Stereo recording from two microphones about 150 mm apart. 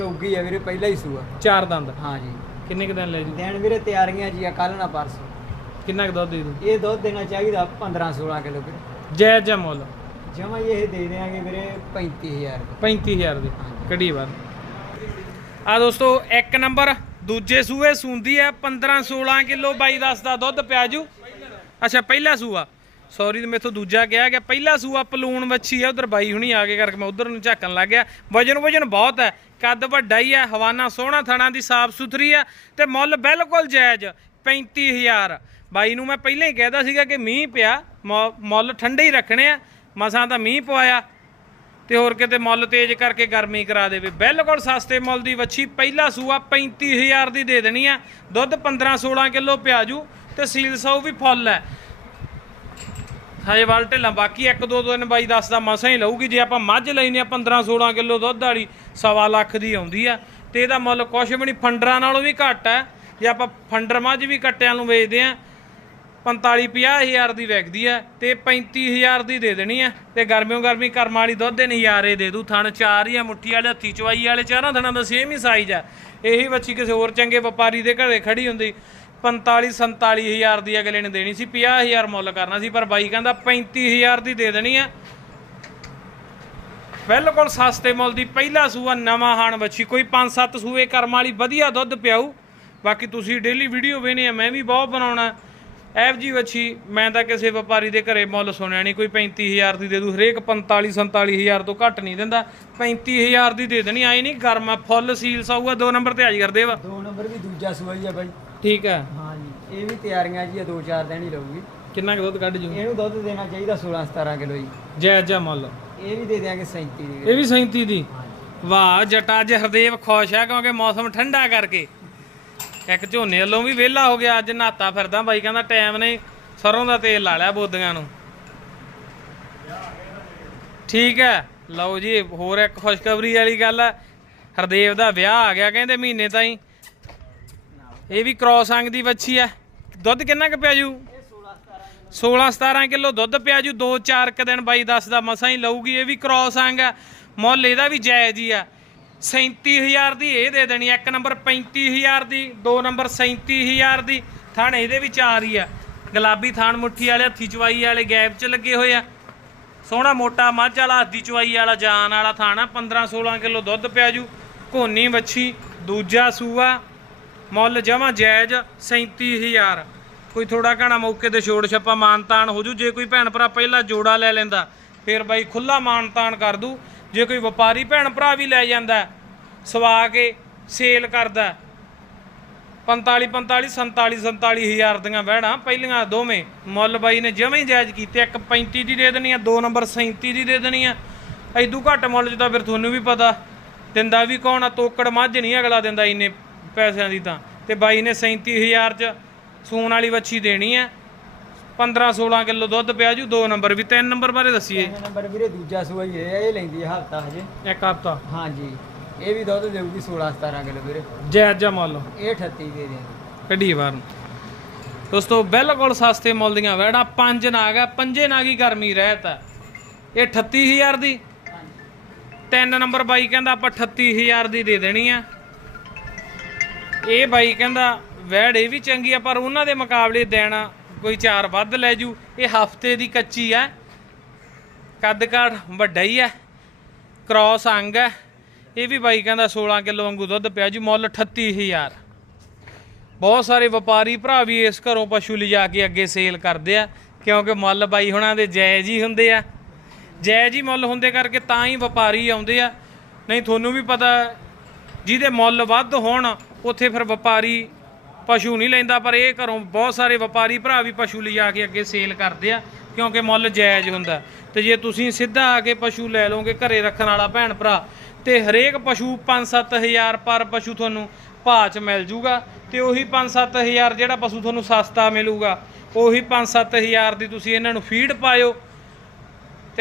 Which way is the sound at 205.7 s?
5° right (ahead or behind).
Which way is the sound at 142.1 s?
Centre (ahead or behind).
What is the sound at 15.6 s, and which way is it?
A man's voice, 5° left (ahead or behind).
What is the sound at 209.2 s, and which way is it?
Speech, 10° right (ahead or behind).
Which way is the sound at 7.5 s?
Centre (ahead or behind).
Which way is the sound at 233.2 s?
5° left (ahead or behind).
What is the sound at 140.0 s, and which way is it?
Speech, 5° left (ahead or behind).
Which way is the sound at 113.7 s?
5° right (ahead or behind).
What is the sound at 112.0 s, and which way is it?
A man's voice, 40° left (ahead or behind).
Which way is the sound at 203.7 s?
5° left (ahead or behind).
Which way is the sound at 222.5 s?
5° left (ahead or behind).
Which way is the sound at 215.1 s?
15° left (ahead or behind).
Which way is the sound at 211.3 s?
25° left (ahead or behind).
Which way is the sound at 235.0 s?
Centre (ahead or behind).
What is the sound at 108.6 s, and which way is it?
Speech, 40° left (ahead or behind).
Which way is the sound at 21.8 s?
Centre (ahead or behind).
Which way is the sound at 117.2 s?
25° left (ahead or behind).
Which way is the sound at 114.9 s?
35° left (ahead or behind).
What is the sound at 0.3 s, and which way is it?
Speech, centre (ahead or behind).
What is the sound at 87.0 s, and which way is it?
Speech, 5° left (ahead or behind).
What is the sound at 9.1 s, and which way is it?
A man's voice, 15° left (ahead or behind).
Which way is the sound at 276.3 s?
5° right (ahead or behind).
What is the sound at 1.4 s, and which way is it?
A man's voice, 25° left (ahead or behind).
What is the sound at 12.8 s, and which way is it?
A man's voice, 15° left (ahead or behind).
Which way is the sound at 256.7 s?
5° right (ahead or behind).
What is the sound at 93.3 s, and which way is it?
A man's voice, 5° right (ahead or behind).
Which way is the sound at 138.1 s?
15° left (ahead or behind).